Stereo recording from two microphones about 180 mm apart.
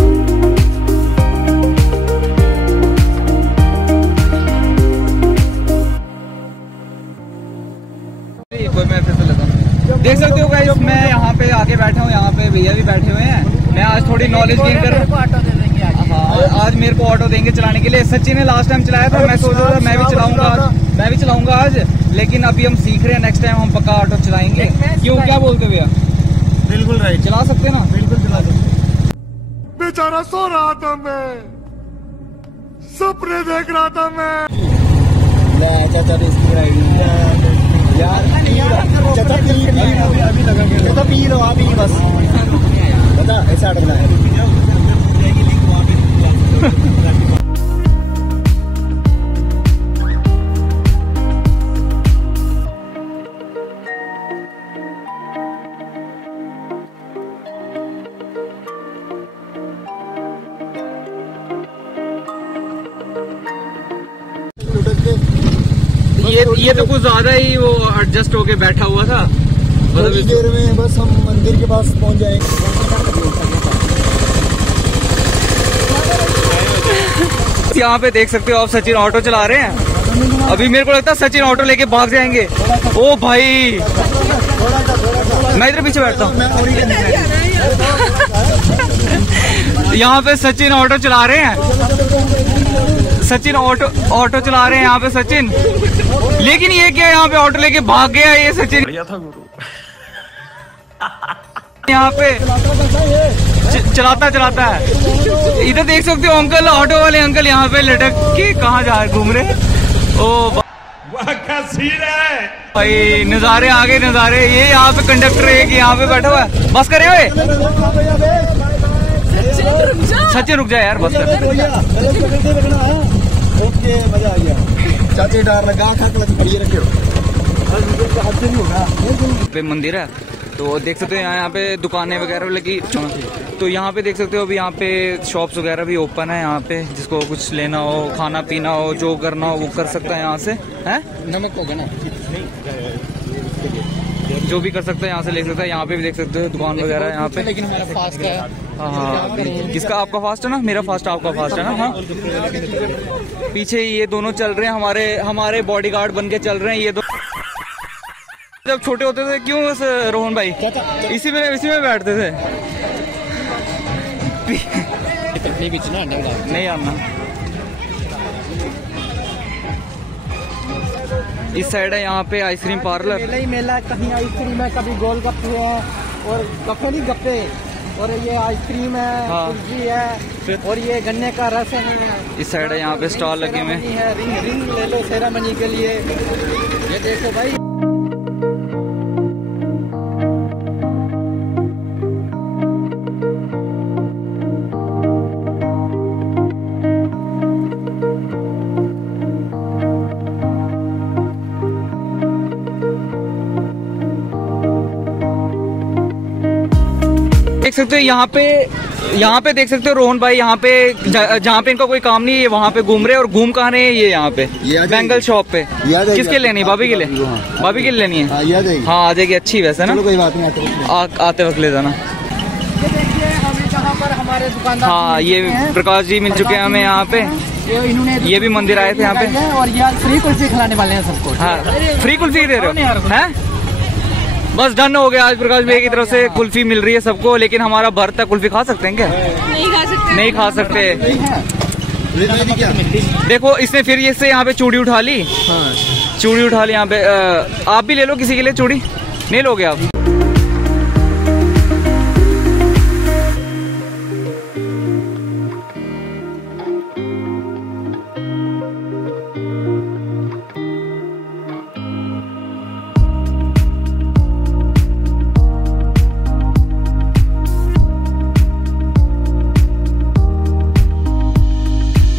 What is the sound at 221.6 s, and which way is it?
Speech, 10° left (ahead or behind).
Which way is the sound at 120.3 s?
5° left (ahead or behind).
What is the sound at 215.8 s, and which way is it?
Speech, 20° left (ahead or behind).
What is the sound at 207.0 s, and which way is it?
Music, centre (ahead or behind).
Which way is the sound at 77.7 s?
Centre (ahead or behind).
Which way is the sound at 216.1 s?
5° left (ahead or behind).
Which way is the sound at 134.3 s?
5° left (ahead or behind).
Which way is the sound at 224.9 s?
10° left (ahead or behind).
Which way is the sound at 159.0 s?
15° left (ahead or behind).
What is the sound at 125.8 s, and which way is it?
Speech, 65° left (ahead or behind).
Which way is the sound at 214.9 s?
5° left (ahead or behind).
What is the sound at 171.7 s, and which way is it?
Speech, 5° left (ahead or behind).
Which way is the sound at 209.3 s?
5° left (ahead or behind).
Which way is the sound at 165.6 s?
45° left (ahead or behind).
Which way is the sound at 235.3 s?
10° right (ahead or behind).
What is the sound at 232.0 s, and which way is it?
Speech, 5° left (ahead or behind).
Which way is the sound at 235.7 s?
5° left (ahead or behind).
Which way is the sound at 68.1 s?
15° right (ahead or behind).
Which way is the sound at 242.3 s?
90° left.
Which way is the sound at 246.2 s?
Centre (ahead or behind).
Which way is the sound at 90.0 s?
Centre (ahead or behind).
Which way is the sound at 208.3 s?
15° right (ahead or behind).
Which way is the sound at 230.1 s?
15° right (ahead or behind).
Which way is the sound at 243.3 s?
5° left (ahead or behind).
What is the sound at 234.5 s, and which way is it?
Speech, 5° left (ahead or behind).